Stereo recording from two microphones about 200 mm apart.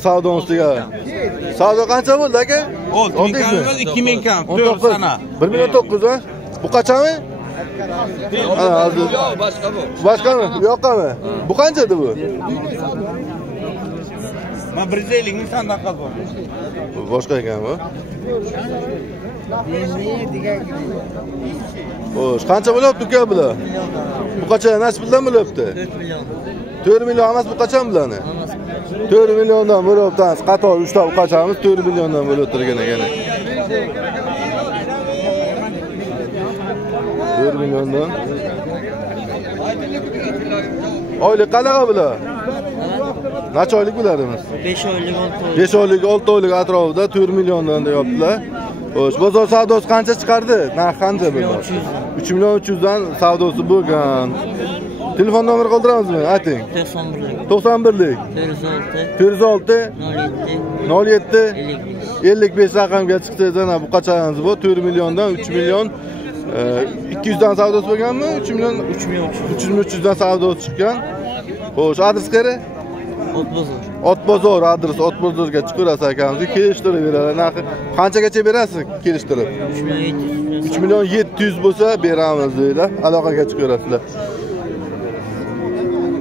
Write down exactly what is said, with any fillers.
Sağda olsun ya. Sağda kaça oldu ki? oldu. on bin iki bin kam. dört sana. bir milyon dokuz ha? Bu kaça mı? Ha, yok başka bu. Başka mı? Yok mı? Bu kaçadı bu? Ben bir ellik senden kazandım. Başka ekan bu. Xo'sh, qancha bo'lyapti uka bular? Bu qancha nasib bilan bo'lyapti? to'rt million. to'rt million emas, bu qancha bularni? to'rt milliondan bo'lyapti. Qator uchta bu qanchamiz to'rt milliondan bo'lib turgan ekan. to'rt milliondan. Oylik qanaqa bular? Necha oylik bularimiz? besh oylik, olti oylik. besh oylik, olti oylik atrofida to'rt milliondan deyaptilar. Xo'sh, bozor savdosi qancha chiqardi? Narx qancha bo'ldi? uch million uch yuz dan savdosi bo'lgan. Telefon nomeri qoldiramizmi? Ayting. to'qson birlik. to'rt yuz olti. nol yetti. ellik besh raqamga chiqsangiz, ana bu qanchamiz bu? to'rt milliondan uch million ikki yuz dan savdosi bo'lganmi? uch million uch yuz uch yuz dan savdosi chiqqan. Xo'sh, adres qani? Otbozor. Otbozor adres, Otbozorga chiqarasiz akamizni, kelishtirib beradi. Narxi qanchagacha berasiz kelishtirib? uch million yetti yuz bo'lsa beramiz deydi. Aloqaga chiqarasizlar.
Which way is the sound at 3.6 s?
30° left (ahead or behind).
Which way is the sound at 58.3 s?
55° right (ahead or behind).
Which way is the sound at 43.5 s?
Centre (ahead or behind).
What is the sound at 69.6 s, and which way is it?
Speech, 5° left (ahead or behind).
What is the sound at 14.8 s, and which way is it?
A man's voice, 45° left (ahead or behind).